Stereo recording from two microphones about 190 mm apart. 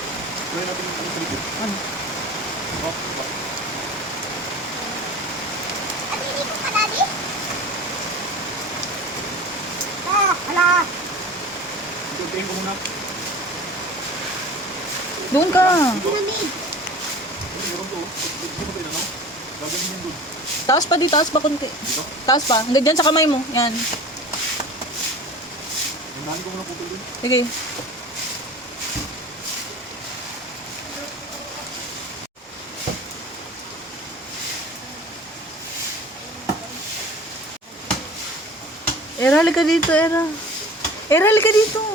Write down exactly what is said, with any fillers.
Gawin natin yung ano trigger. Ano? Oh, diba? Ate, ikot ka, Daddy? Ah, hala! Ikuntiin ko muna. Doon ka! Taas pa di, taas pa kunti. Taas pa, hanggang dyan sa kamay mo. Yan. Sige. Era, halika dito, Era. Era, halika dito.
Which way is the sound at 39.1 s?
10° left (ahead or behind).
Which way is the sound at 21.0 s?
25° left (ahead or behind).